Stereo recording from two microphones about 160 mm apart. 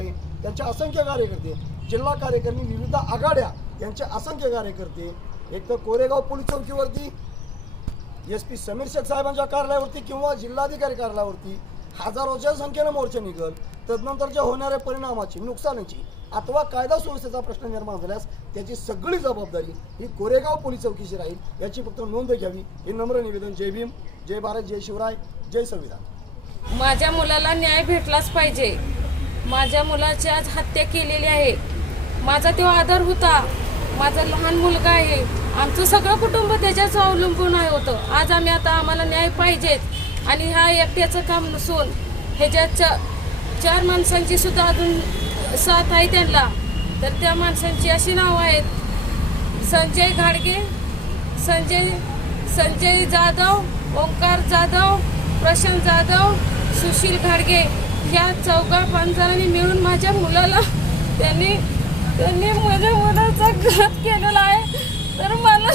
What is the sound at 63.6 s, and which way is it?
Speech, 20° right (ahead or behind).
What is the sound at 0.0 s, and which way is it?
Speech, 30° right (ahead or behind).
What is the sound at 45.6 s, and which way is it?
Speech, 20° right (ahead or behind).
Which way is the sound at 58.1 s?
20° right (ahead or behind).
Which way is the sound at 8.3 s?
30° right (ahead or behind).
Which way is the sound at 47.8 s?
20° right (ahead or behind).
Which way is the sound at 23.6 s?
25° right (ahead or behind).